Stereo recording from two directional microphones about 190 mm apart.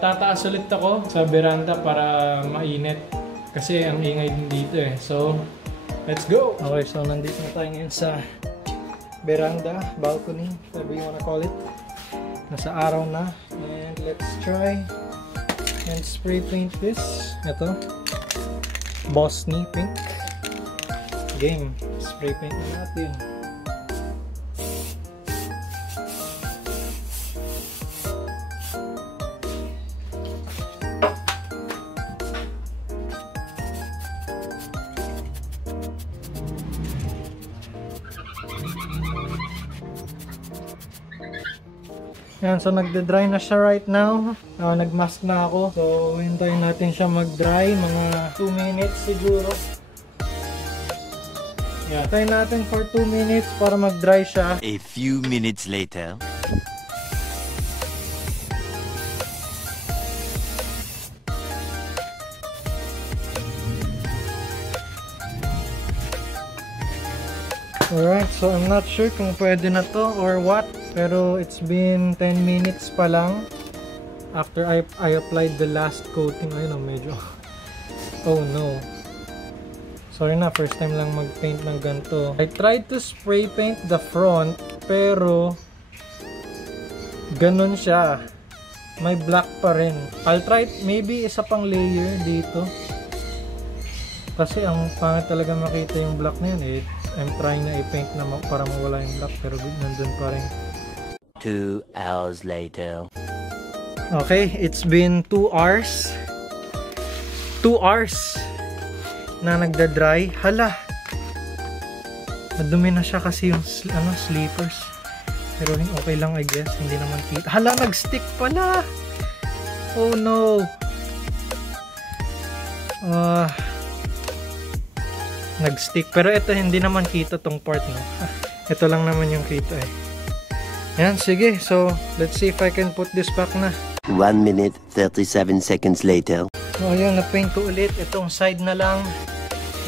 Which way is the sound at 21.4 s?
45° left (ahead or behind).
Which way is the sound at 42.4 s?
10° right (ahead or behind).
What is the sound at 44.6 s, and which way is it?
Speech, 20° left (ahead or behind).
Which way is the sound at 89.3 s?
25° right (ahead or behind).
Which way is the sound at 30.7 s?
Centre (ahead or behind).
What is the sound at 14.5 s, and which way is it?
Speech, 45° left (ahead or behind).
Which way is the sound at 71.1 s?
15° right (ahead or behind).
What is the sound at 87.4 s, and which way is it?
Speech, 30° right (ahead or behind).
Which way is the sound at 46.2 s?
40° left (ahead or behind).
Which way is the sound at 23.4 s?
Centre (ahead or behind).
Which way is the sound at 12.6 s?
Centre (ahead or behind).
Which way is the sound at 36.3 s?
Centre (ahead or behind).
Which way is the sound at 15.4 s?
55° left (ahead or behind).